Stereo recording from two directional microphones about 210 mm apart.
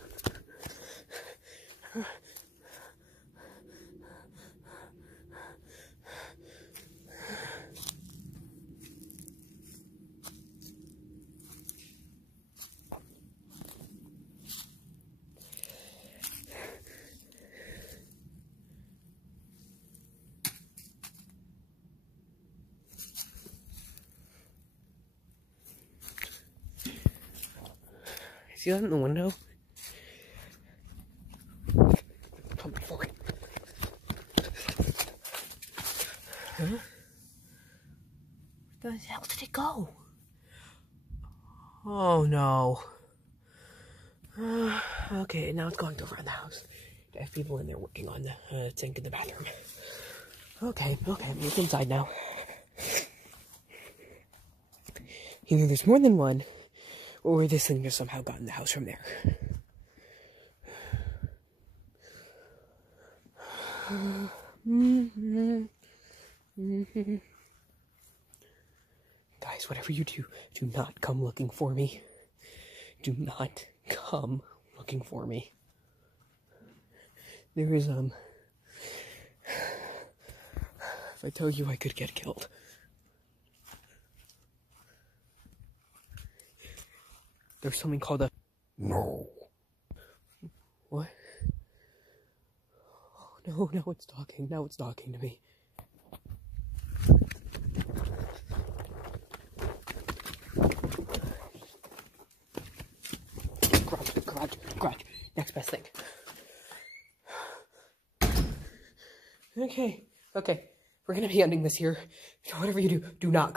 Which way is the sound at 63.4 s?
20° right (ahead or behind).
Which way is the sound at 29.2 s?
50° left (ahead or behind).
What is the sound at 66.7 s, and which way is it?
Speech, 30° right (ahead or behind).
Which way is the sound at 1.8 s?
10° right (ahead or behind).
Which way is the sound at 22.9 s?
45° left (ahead or behind).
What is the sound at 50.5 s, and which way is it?
Speech, 10° right (ahead or behind).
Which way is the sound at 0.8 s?
Centre (ahead or behind).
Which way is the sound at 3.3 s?
10° left (ahead or behind).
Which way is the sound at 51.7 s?
30° right (ahead or behind).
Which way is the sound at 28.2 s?
5° right (ahead or behind).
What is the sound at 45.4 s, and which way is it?
Speech, 10° right (ahead or behind).